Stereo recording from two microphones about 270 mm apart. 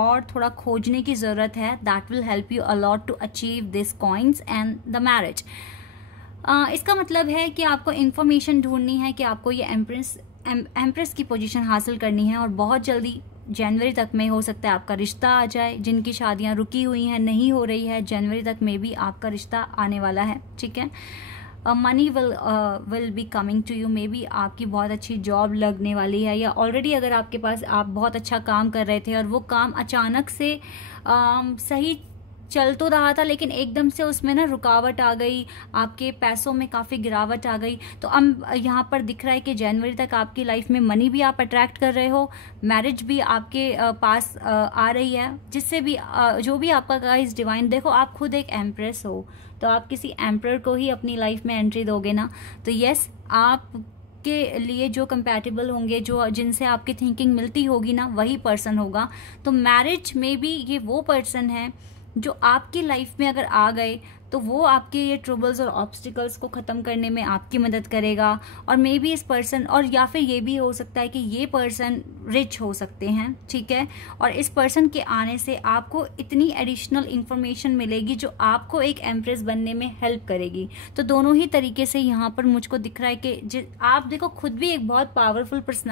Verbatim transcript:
और थोड़ा खोजने की ज़रूरत है. That will help you a lot to achieve this coins and the marriage. इसका मतलब है कि आपको इन्फॉर्मेशन ढूंढनी है कि आपको ये एम्प्रेस एम्प्रेस की पोजीशन हासिल करनी है और बहुत जल्दी जनवरी तक में हो सकता है आपका रिश्ता आ जाए. जिनकी शादियां रुकी हुई हैं, नहीं हो रही है, जनवरी तक में भी आपका रिश्ता आने वाला है. ठीक है. Money will will be coming to you. May be आपकी बहुत अच्छी जॉब लगने वाली है, या ऑलरेडी अगर आपके पास आप बहुत अच्छा काम कर रहे थे और वो काम अचानक से uh, सही चल तो रहा था लेकिन एकदम से उसमें ना रुकावट आ गई, आपके पैसों में काफ़ी गिरावट आ गई. तो अब यहाँ पर दिख रहा है कि जनवरी तक आपकी लाइफ में मनी भी आप अट्रैक्ट कर रहे हो, मैरिज भी आपके पास आ रही है, जिससे भी जो भी आपका गाइस डिवाइन. देखो आप खुद एक एम्प्रेस हो, तो आप किसी एम्परर को ही अपनी लाइफ में एंट्री दोगे ना. तो यस, आप के लिए जो कंपैटिबल होंगे, जो जिनसे आपकी थिंकिंग मिलती होगी ना, वही पर्सन होगा. तो मैरिज में भी ये वो पर्सन है जो आपकी लाइफ में अगर आ गए तो वो आपके ये ट्रबल्स और ऑब्स्टिकल्स को ख़त्म करने में आपकी मदद करेगा. और मे बी इस पर्सन, और या फिर ये भी हो सकता है कि ये पर्सन रिच हो सकते हैं. ठीक है. और इस पर्सन के आने से आपको इतनी एडिशनल इंफॉर्मेशन मिलेगी जो आपको एक एम्प्रेस बनने में हेल्प करेगी. तो दोनों ही तरीके से यहाँ पर मुझको दिख रहा है कि आप देखो खुद भी एक बहुत पावरफुल पर्सन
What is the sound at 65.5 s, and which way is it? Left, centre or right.
Speech, left.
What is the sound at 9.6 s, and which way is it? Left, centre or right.
A woman's voice, left.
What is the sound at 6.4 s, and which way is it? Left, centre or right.
A woman's voice, left.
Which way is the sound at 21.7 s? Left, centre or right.
Left.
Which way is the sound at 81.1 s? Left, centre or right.
Left.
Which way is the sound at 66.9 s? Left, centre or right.
Left.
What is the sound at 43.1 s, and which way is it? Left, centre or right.
A woman's voice, left.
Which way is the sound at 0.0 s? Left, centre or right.
Left.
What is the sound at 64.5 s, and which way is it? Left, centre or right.
A woman's voice, left.